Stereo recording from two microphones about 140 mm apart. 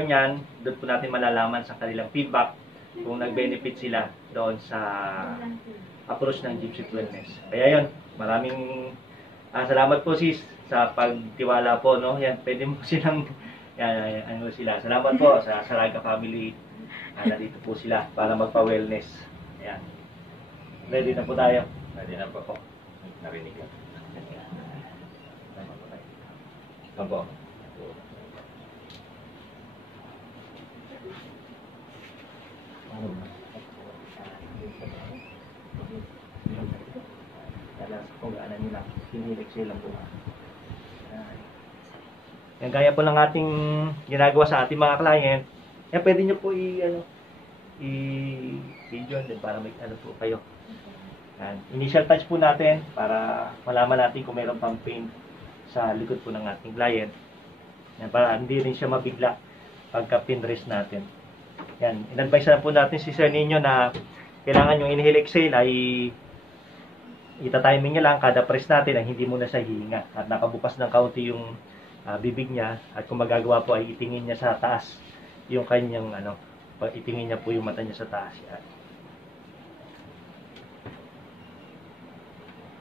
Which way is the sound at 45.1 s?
20° left (ahead or behind).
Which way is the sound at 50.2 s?
20° left (ahead or behind).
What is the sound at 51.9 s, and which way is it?
Speech, 25° left (ahead or behind).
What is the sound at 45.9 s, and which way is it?
Speech, centre (ahead or behind).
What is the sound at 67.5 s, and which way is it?
Speech, 10° left (ahead or behind).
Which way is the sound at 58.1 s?
10° left (ahead or behind).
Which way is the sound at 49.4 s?
5° right (ahead or behind).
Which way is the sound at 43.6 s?
10° left (ahead or behind).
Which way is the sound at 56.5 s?
10° left (ahead or behind).